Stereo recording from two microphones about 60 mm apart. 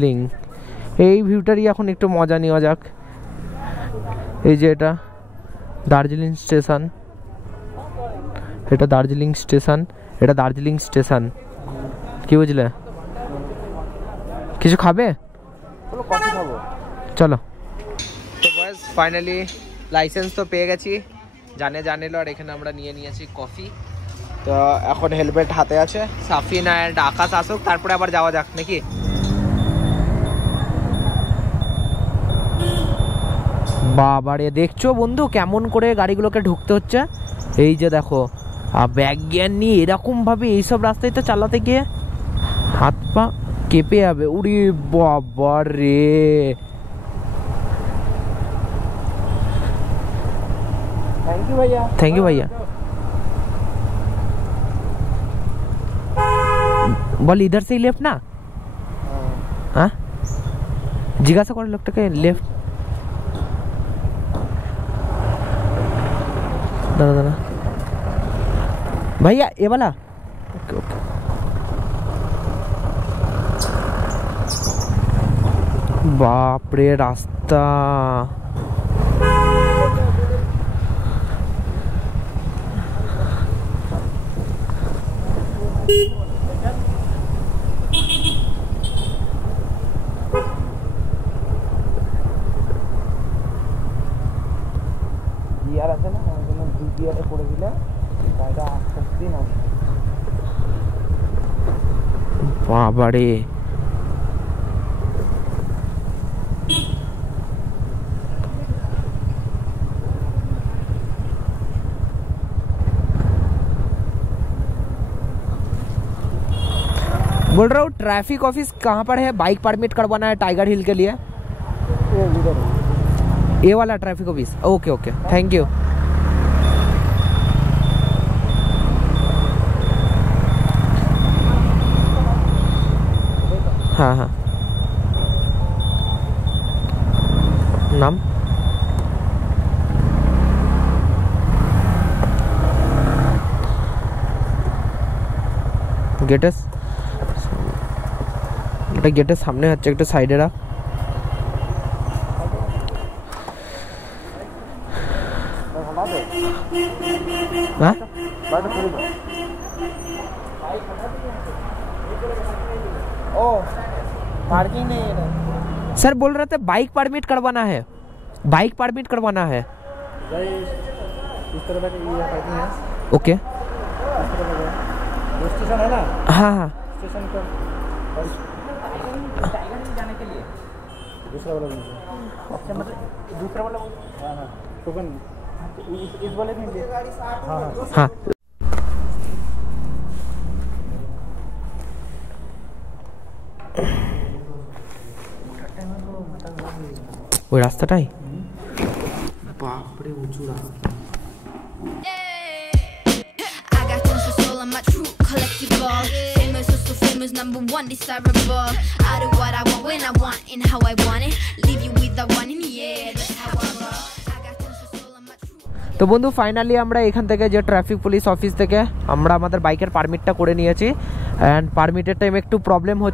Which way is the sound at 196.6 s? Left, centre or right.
Right.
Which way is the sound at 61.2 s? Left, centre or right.
Left.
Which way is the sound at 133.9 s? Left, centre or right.
Left.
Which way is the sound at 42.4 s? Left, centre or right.
Left.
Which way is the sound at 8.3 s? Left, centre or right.
Left.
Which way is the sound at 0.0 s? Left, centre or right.
Left.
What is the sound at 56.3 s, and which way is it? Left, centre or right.
Toot, left.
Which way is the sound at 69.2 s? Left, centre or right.
Left.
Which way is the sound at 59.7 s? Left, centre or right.
Left.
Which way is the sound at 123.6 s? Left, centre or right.
Left.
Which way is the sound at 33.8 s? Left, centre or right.
Left.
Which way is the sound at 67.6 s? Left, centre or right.
Right.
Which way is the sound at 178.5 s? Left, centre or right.
Right.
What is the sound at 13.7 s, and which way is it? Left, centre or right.
Vehicle, right.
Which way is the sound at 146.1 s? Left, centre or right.
Left.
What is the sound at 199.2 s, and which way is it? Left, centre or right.
Zipper, right.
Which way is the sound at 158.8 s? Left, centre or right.
Right.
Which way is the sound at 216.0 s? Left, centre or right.
Left.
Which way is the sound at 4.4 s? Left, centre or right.
Left.